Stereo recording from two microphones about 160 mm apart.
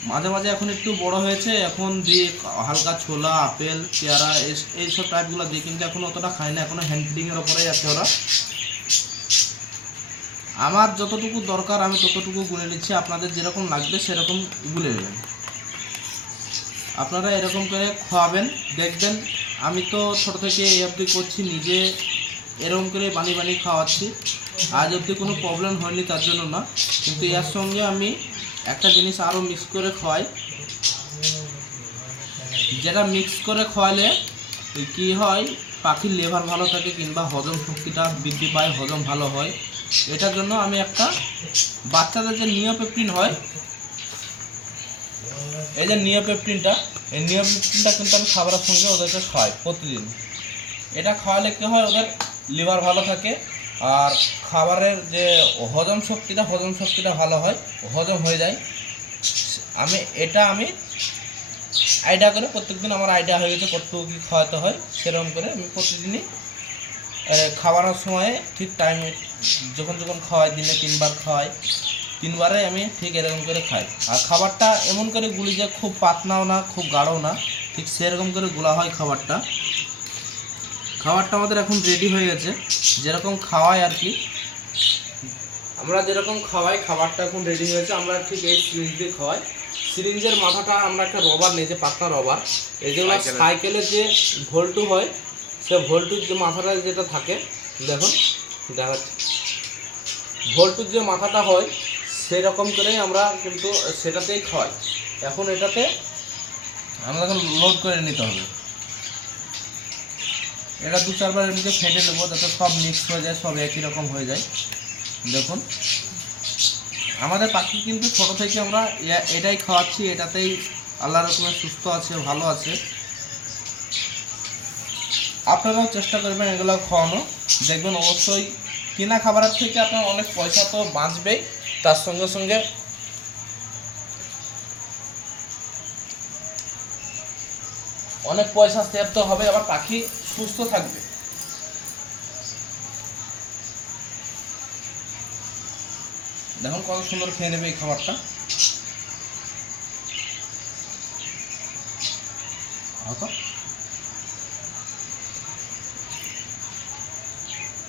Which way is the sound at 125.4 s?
35° right (ahead or behind).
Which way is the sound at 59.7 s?
55° right (ahead or behind).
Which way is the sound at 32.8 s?
30° right (ahead or behind).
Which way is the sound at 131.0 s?
30° right (ahead or behind).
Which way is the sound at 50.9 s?
40° right (ahead or behind).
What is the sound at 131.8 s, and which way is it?
Speech, 15° right (ahead or behind).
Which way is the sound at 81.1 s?
20° right (ahead or behind).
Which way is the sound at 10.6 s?
30° right (ahead or behind).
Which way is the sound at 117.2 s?
15° right (ahead or behind).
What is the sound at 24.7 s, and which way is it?
A man's voice, 35° right (ahead or behind).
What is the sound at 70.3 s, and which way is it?
Speech, 40° right (ahead or behind).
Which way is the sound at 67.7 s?
45° right (ahead or behind).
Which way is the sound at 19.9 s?
30° right (ahead or behind).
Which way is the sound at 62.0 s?
55° right (ahead or behind).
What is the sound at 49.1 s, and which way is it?
Speech, 40° right (ahead or behind).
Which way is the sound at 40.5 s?
30° right (ahead or behind).